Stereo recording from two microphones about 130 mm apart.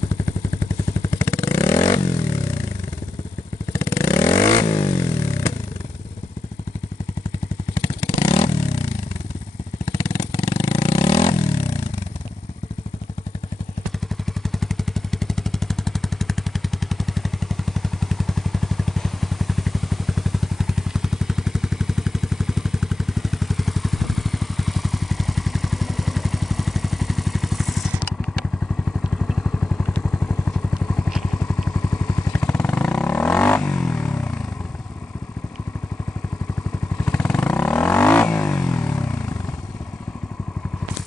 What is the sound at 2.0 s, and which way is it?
Vehicle, 35° left (ahead or behind).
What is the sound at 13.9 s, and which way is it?
Vehicle, centre (ahead or behind).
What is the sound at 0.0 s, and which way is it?
Vehicle, 30° left (ahead or behind).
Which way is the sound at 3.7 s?
20° left (ahead or behind).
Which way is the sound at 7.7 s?
35° left (ahead or behind).